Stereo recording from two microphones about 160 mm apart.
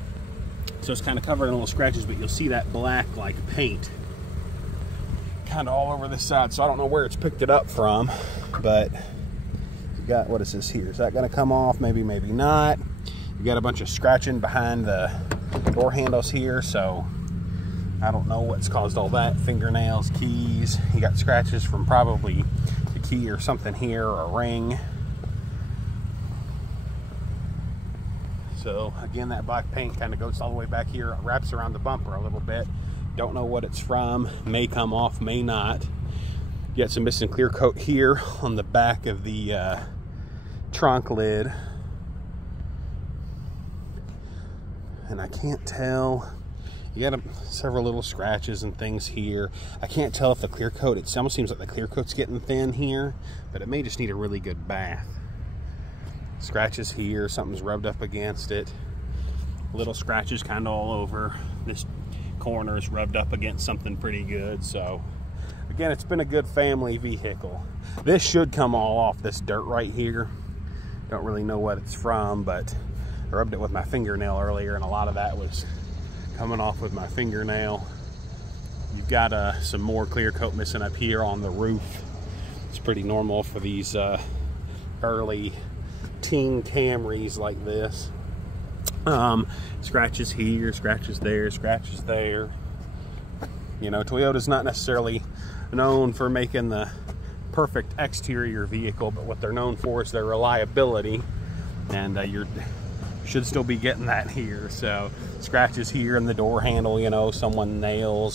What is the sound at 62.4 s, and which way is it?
Speech, 45° right (ahead or behind).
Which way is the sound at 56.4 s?
20° right (ahead or behind).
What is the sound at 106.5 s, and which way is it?
Speech, 40° right (ahead or behind).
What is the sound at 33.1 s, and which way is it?
Speech, 40° right (ahead or behind).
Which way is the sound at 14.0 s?
25° right (ahead or behind).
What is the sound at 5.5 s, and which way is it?
Speech, 30° right (ahead or behind).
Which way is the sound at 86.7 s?
30° right (ahead or behind).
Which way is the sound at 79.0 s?
25° right (ahead or behind).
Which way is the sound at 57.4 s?
30° right (ahead or behind).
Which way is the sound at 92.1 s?
35° right (ahead or behind).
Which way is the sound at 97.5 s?
25° left (ahead or behind).